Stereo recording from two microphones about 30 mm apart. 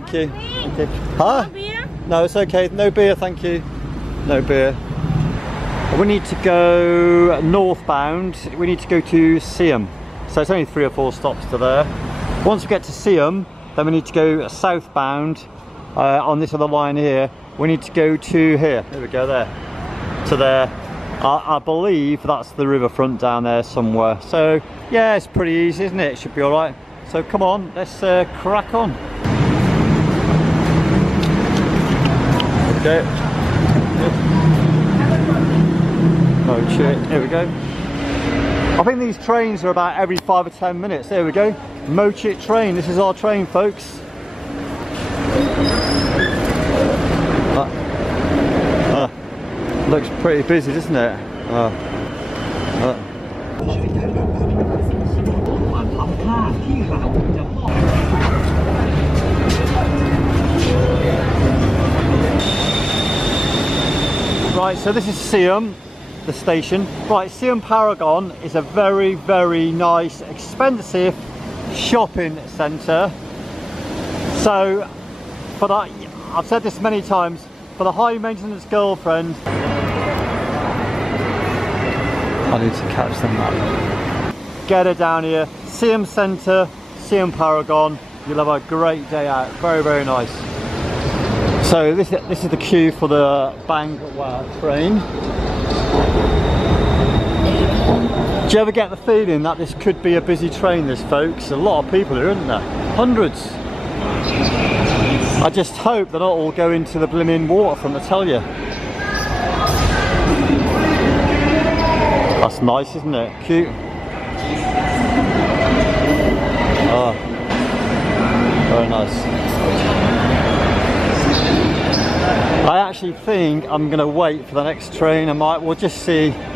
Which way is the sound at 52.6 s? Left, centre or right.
Centre.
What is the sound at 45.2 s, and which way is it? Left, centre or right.
Train, centre.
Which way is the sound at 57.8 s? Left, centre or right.
Centre.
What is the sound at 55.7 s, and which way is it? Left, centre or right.
Vehicle, centre.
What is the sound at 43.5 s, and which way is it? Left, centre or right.
Speech, centre.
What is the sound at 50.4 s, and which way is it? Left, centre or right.
Speech, centre.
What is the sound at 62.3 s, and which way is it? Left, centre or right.
Train, centre.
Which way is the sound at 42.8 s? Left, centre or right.
Centre.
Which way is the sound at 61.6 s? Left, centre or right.
Centre.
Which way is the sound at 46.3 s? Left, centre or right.
Centre.